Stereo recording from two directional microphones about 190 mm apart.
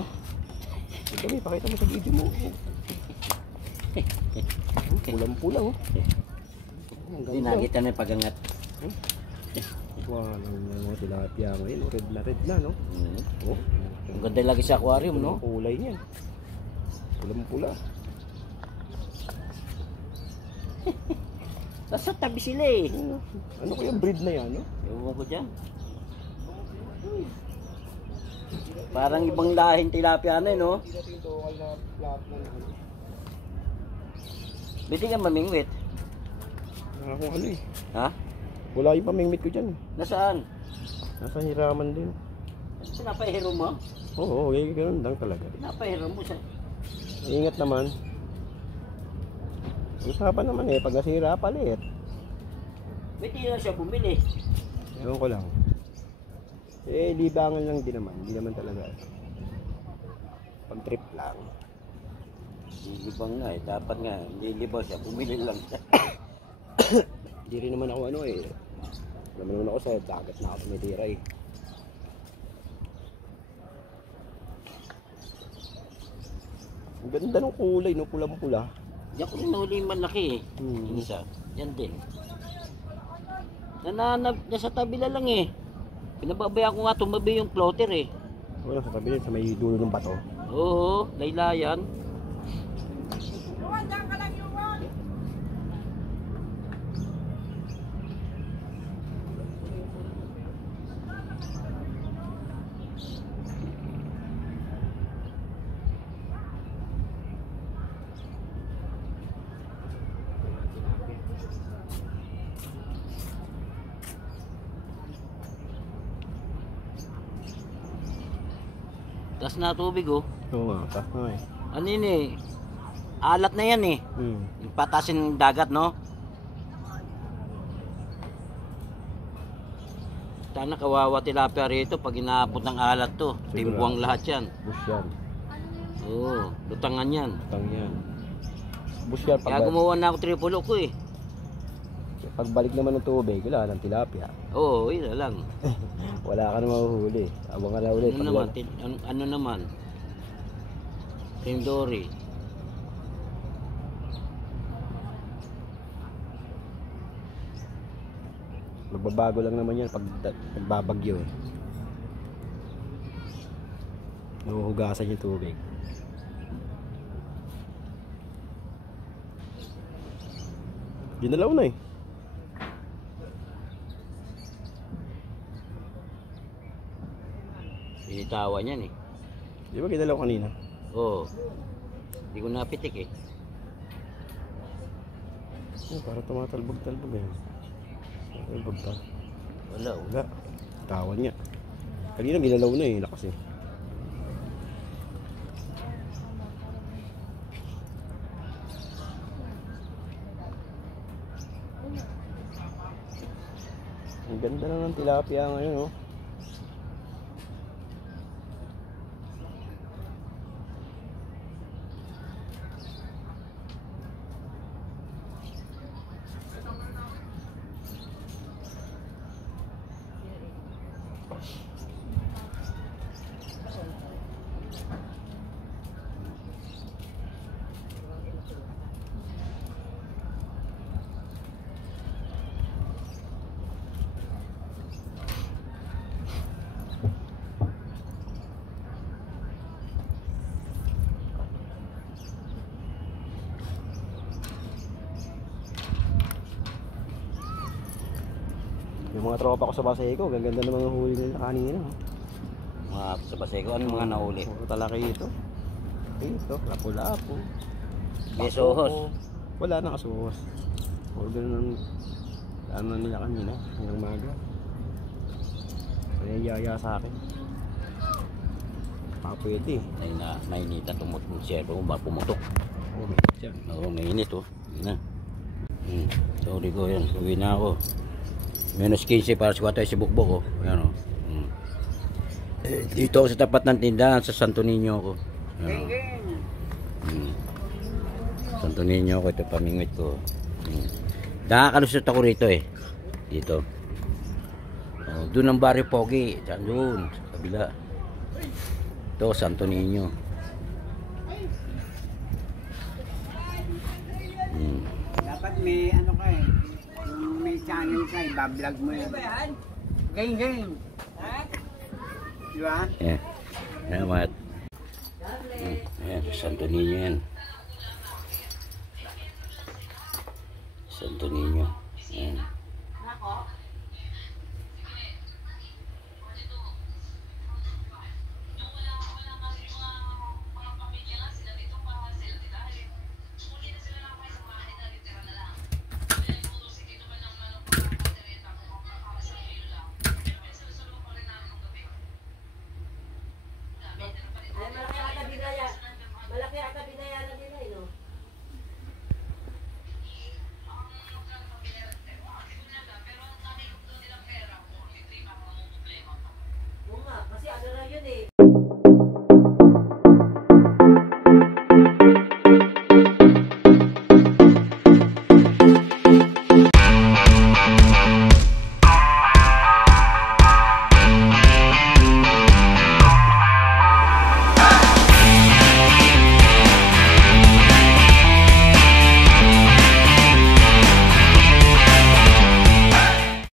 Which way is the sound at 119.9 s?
Centre (ahead or behind).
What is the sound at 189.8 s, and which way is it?
Speech, centre (ahead or behind).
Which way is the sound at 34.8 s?
15° left (ahead or behind).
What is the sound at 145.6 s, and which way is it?
Speech, 35° left (ahead or behind).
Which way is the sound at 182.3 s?
Centre (ahead or behind).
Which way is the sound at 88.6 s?
40° left (ahead or behind).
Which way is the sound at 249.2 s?
30° left (ahead or behind).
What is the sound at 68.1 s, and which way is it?
Speech, 30° left (ahead or behind).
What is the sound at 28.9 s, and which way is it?
Speech, 15° left (ahead or behind).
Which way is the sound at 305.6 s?
50° right (ahead or behind).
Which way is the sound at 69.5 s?
40° left (ahead or behind).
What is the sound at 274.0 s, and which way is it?
Speech, 5° left (ahead or behind).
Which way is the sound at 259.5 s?
35° left (ahead or behind).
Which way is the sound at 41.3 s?
35° left (ahead or behind).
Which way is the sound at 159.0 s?
30° left (ahead or behind).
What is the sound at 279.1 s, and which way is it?
Speech, centre (ahead or behind).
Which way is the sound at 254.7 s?
30° left (ahead or behind).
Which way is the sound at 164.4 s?
35° left (ahead or behind).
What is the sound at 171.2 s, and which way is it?
Speech, 35° left (ahead or behind).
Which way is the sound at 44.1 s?
30° left (ahead or behind).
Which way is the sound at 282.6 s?
10° left (ahead or behind).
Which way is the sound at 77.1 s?
25° left (ahead or behind).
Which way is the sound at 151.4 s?
Centre (ahead or behind).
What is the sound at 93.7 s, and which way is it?
Vehicle, 15° left (ahead or behind).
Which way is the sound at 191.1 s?
30° left (ahead or behind).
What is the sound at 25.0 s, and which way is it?
Speech, 10° left (ahead or behind).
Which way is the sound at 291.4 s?
5° left (ahead or behind).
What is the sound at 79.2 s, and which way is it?
A man's voice, 10° left (ahead or behind).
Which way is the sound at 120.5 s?
30° left (ahead or behind).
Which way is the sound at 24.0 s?
40° left (ahead or behind).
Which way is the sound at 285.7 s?
10° right (ahead or behind).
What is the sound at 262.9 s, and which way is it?
Speech, 30° left (ahead or behind).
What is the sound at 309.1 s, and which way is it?
Speech, 15° left (ahead or behind).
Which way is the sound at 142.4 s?
30° left (ahead or behind).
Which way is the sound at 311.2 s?
10° left (ahead or behind).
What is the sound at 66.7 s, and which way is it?
Cough, 55° left (ahead or behind).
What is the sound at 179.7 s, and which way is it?
Speech, 35° left (ahead or behind).